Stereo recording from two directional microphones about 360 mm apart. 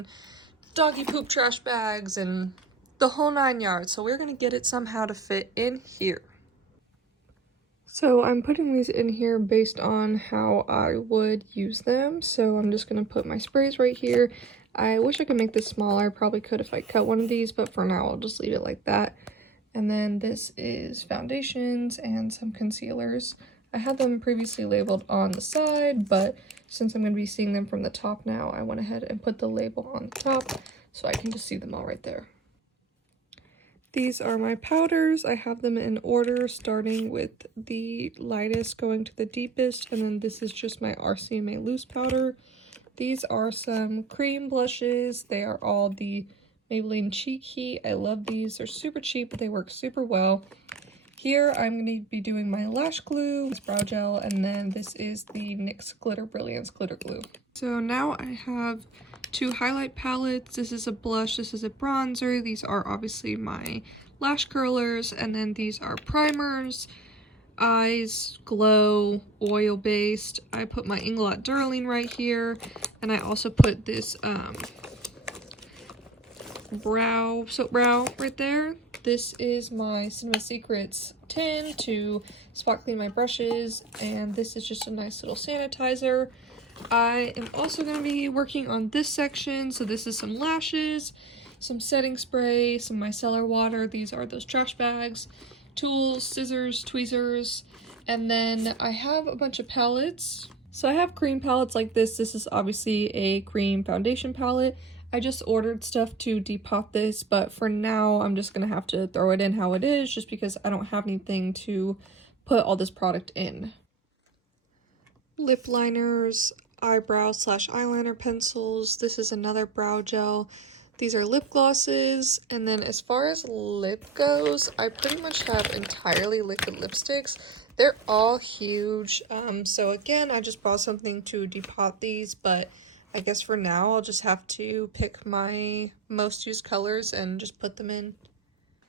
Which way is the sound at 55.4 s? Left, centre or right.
Centre.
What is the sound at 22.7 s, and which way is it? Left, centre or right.
Speech, centre.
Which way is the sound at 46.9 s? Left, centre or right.
Centre.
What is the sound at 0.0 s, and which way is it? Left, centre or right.
A woman's voice, centre.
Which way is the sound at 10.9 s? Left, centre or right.
Centre.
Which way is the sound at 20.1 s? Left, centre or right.
Centre.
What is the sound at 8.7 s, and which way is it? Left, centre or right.
Speech, centre.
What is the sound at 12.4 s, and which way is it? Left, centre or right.
Speech, right.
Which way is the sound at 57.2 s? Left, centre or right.
Centre.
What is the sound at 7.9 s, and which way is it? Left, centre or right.
A woman's voice, centre.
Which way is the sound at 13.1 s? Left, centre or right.
Centre.